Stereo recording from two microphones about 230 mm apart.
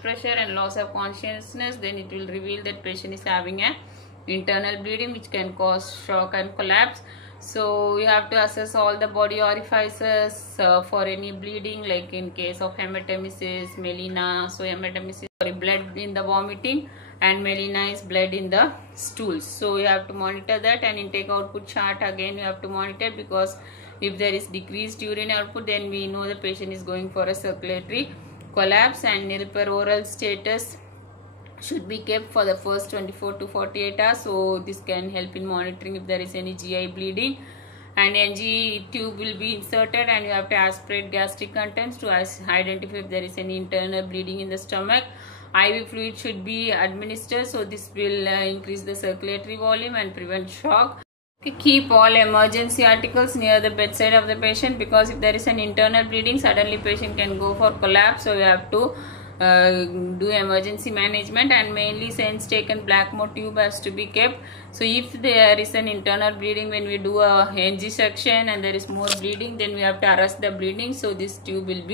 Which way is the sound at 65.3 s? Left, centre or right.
Left.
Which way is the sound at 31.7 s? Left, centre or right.
Left.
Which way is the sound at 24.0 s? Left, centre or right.
Left.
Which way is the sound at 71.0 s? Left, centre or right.
Left.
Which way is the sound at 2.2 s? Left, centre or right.
Left.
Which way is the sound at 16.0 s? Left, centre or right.
Left.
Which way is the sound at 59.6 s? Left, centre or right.
Left.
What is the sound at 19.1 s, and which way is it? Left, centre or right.
Speech, left.